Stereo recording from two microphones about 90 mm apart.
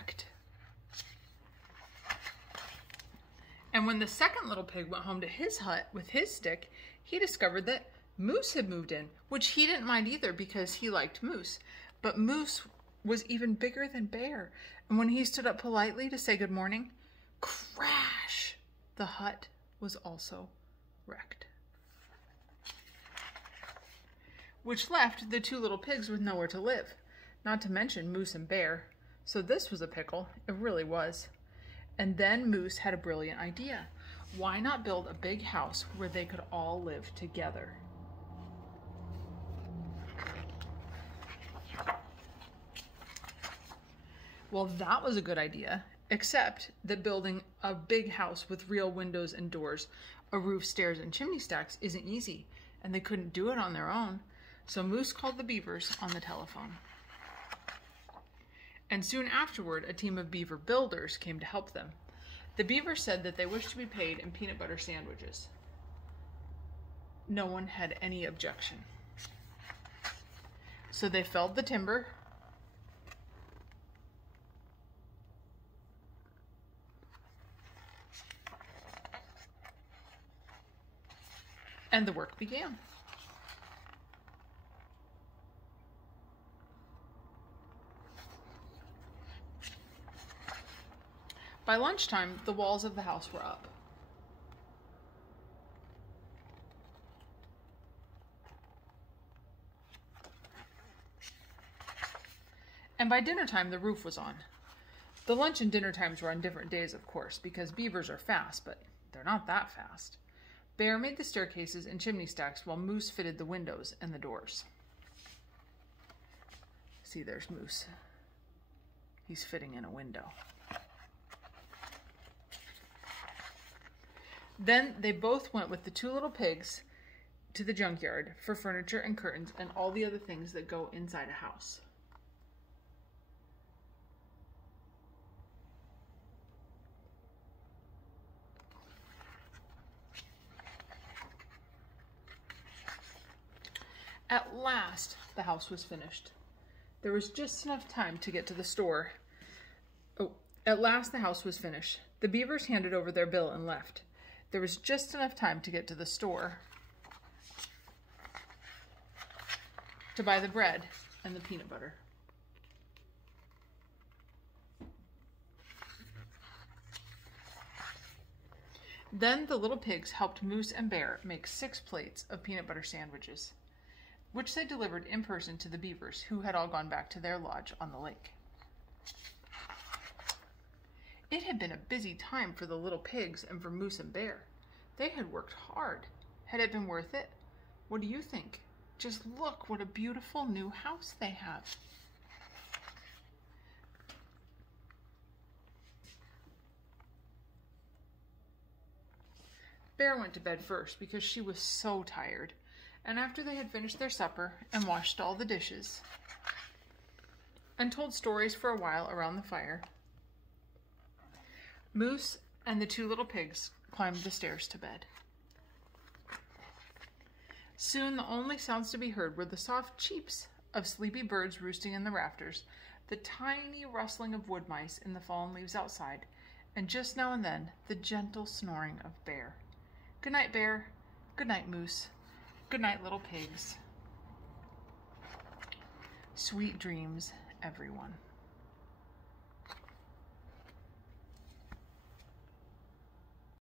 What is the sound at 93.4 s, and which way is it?
Speech, 40° left (ahead or behind).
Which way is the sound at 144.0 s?
Centre (ahead or behind).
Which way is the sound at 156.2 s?
25° left (ahead or behind).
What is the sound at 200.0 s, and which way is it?
A woman's voice, 45° left (ahead or behind).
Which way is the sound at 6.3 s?
55° left (ahead or behind).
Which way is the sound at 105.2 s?
50° left (ahead or behind).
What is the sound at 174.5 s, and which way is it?
A woman's voice, 40° left (ahead or behind).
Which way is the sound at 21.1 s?
10° left (ahead or behind).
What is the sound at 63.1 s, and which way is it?
Speech, 60° left (ahead or behind).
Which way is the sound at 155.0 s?
35° left (ahead or behind).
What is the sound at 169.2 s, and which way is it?
A woman's voice, 55° left (ahead or behind).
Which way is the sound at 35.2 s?
55° left (ahead or behind).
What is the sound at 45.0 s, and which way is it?
Speech, 55° left (ahead or behind).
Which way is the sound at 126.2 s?
40° left (ahead or behind).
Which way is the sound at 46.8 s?
40° left (ahead or behind).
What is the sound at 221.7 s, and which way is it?
A woman's voice, 40° left (ahead or behind).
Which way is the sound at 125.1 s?
5° left (ahead or behind).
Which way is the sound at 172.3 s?
45° left (ahead or behind).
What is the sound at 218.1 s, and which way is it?
Speech, 65° left (ahead or behind).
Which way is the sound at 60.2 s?
60° left (ahead or behind).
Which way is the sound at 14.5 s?
45° left (ahead or behind).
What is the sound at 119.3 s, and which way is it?
Speech, 55° left (ahead or behind).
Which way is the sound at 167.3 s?
Centre (ahead or behind).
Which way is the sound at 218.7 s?
50° left (ahead or behind).